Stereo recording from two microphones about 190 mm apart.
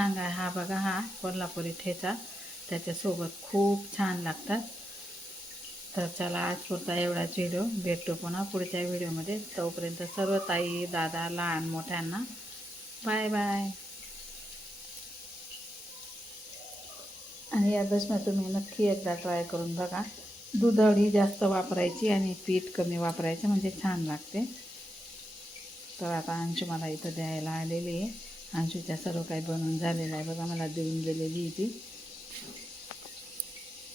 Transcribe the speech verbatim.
सांगा हा बघा, हा कोल्हापुरी ठेचा त्याच्यासोबत खूप छान लागतात. तर चला आज पुरता एवढाच व्हिडिओ. भेटतो पुन्हा पुढच्या व्हिडिओमध्ये. तोपर्यंत सर्व ताई दादा लहान मोठ्यांना बाय बाय. आणि या बेसनं तुम्ही नक्की एकदा ट्राय करून बघा. दुधाळी जास्त वापरायची आणि पीठ कमी वापरायचं म्हणजे छान लागते. तर आता अंशू मला इथं द्यायला आलेली आहे. अंशूच्या सर्व काही बनवून झालेलं आहे बघा, मला देऊन गेलेली ती.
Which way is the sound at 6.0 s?
5° right (ahead or behind).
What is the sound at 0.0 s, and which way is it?
Speech, centre (ahead or behind).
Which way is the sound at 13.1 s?
5° right (ahead or behind).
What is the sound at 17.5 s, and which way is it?
Speech, 5° left (ahead or behind).